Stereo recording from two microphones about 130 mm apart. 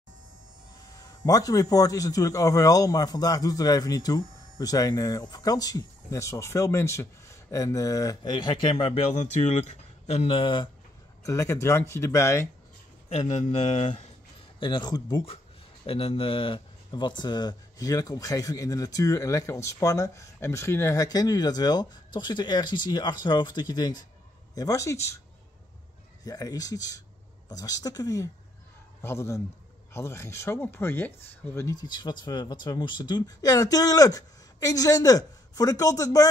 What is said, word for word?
Marketing Report is natuurlijk overal, maar vandaag doet het er even niet toe. We zijn uh, op vakantie, net zoals veel mensen. En uh, herkenbaar beeld natuurlijk, een, uh, een lekker drankje erbij. En een, uh, en een goed boek. En een, uh, een wat uh, heerlijke omgeving in de natuur en lekker ontspannen. En misschien uh, herkennen jullie dat wel. Toch zit er ergens iets in je achterhoofd dat je denkt, er was iets. Ja, er is iets. Wat was het ook alweer? We hadden een... Hadden we geen zomerproject? Hadden we niet iets wat we, wat we moesten doen? Ja, natuurlijk! Inzenden! Voor de Content Marketing!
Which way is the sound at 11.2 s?
25° left (ahead or behind).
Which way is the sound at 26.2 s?
30° left (ahead or behind).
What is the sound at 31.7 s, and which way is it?
Speech, 35° left (ahead or behind).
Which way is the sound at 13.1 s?
55° left (ahead or behind).